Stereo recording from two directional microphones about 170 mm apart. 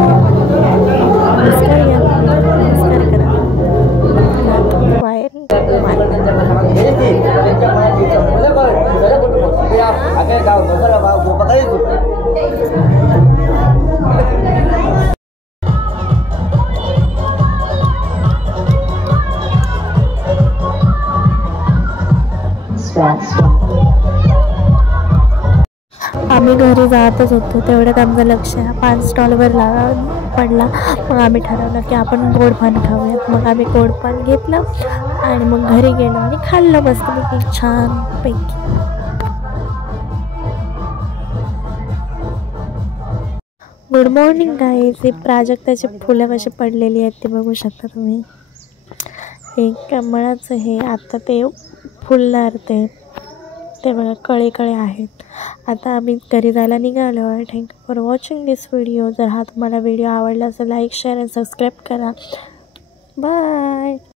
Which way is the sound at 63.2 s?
45° left (ahead or behind).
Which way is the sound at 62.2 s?
25° left (ahead or behind).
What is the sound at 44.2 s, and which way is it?
A woman's voice, 50° left (ahead or behind).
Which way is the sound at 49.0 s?
45° left (ahead or behind).